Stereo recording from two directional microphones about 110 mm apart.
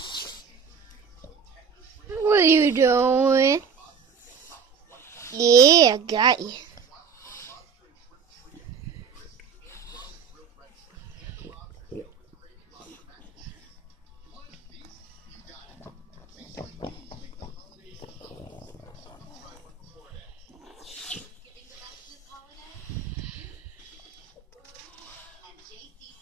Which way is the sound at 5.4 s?
30° right (ahead or behind).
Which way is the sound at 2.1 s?
20° right (ahead or behind).